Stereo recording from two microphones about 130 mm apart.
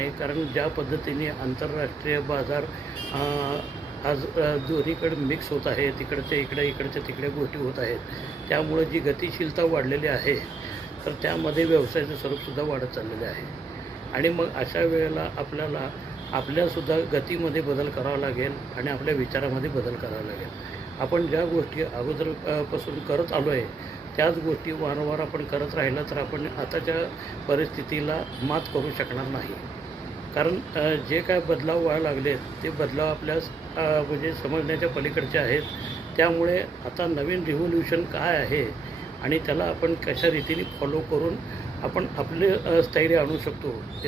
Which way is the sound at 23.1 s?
20° left (ahead or behind).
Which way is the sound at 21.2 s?
20° left (ahead or behind).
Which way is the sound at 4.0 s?
25° left (ahead or behind).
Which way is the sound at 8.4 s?
20° left (ahead or behind).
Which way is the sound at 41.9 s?
20° left (ahead or behind).